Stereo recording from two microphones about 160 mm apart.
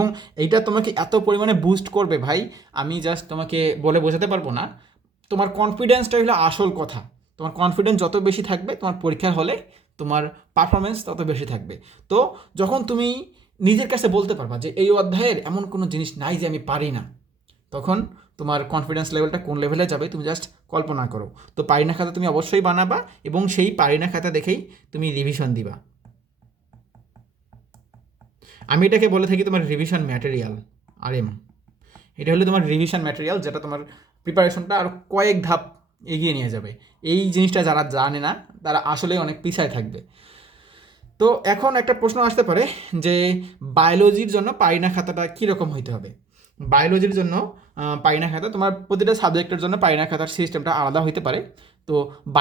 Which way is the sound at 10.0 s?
50° right (ahead or behind).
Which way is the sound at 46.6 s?
55° right (ahead or behind).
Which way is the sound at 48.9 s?
20° right (ahead or behind).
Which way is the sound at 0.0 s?
25° right (ahead or behind).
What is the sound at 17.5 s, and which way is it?
Speech, 35° right (ahead or behind).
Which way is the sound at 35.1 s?
20° right (ahead or behind).